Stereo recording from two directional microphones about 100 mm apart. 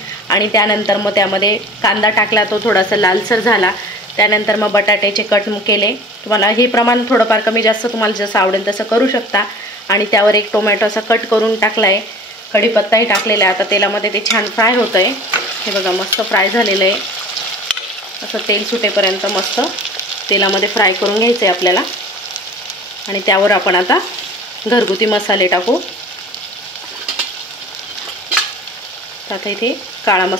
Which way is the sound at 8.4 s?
45° left (ahead or behind).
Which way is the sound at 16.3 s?
25° left (ahead or behind).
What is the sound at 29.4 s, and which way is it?
Speech, 35° left (ahead or behind).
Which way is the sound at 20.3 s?
35° left (ahead or behind).